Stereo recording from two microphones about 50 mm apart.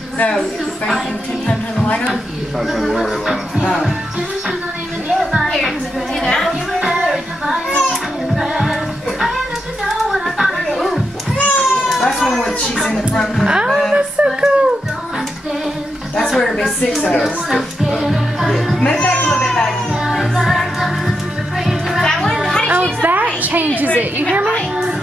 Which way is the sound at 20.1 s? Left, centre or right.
Centre.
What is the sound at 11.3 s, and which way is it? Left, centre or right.
Cat, left.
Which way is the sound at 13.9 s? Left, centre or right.
Centre.